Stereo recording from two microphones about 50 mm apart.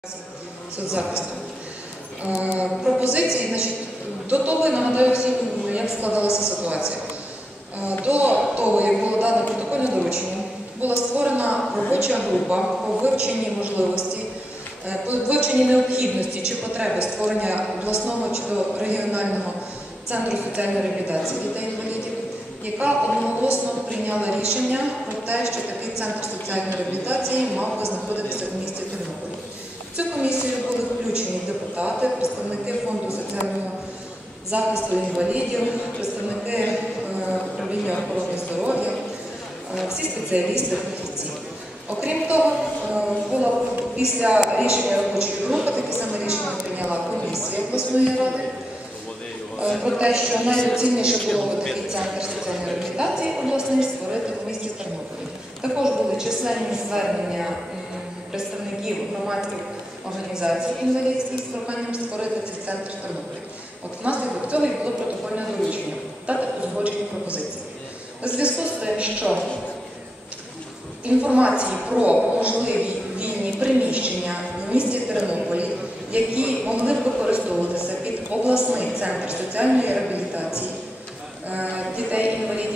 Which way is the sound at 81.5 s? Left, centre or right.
Right.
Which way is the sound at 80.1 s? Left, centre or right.
Right.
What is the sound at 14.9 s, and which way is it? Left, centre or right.
A man's voice, right.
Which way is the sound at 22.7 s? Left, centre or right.
Right.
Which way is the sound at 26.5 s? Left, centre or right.
Right.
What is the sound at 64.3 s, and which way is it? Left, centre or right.
Clip-clop, right.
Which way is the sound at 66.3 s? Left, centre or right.
Right.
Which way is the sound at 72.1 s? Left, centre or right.
Right.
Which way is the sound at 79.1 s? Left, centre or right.
Right.